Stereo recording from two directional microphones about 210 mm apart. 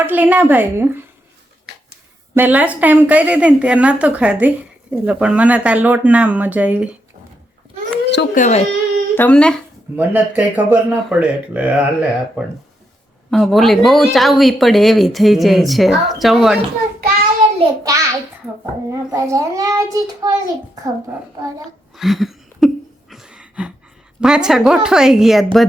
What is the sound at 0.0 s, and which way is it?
A woman's voice, 10° right (ahead or behind).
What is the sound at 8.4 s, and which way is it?
Speech, 35° left (ahead or behind).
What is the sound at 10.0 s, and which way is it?
A woman's voice, 10° right (ahead or behind).